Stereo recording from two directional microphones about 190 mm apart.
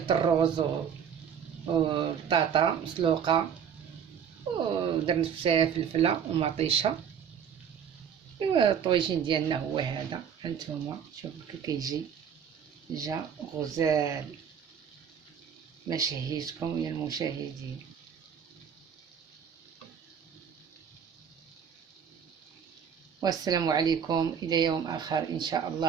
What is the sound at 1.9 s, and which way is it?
Speech, 25° right (ahead or behind).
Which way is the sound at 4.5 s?
15° right (ahead or behind).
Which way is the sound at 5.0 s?
30° right (ahead or behind).